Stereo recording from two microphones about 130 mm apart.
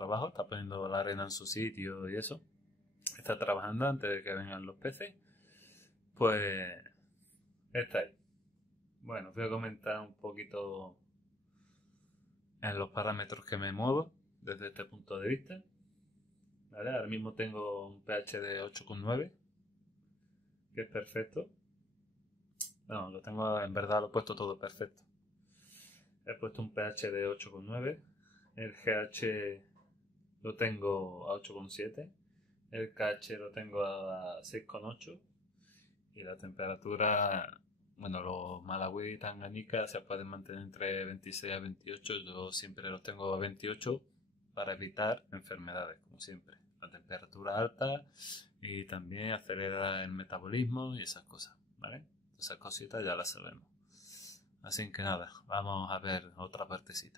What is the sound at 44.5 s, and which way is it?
Speech, 30° left (ahead or behind).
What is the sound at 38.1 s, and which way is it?
Speech, 55° left (ahead or behind).